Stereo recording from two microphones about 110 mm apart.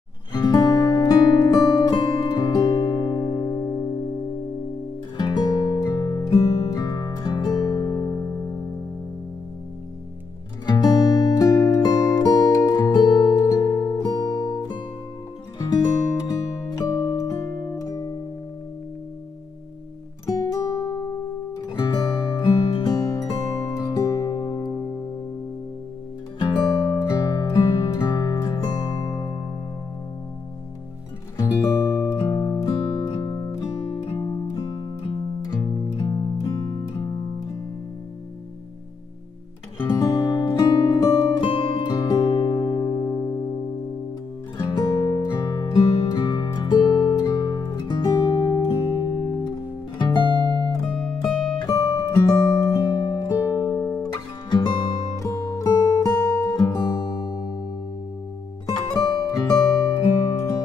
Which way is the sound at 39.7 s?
30° left (ahead or behind).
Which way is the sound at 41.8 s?
40° left (ahead or behind).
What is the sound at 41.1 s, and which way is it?
Music, 60° left (ahead or behind).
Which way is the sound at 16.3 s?
30° left (ahead or behind).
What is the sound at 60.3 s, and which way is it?
Music, 35° left (ahead or behind).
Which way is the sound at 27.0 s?
35° left (ahead or behind).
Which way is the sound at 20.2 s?
35° left (ahead or behind).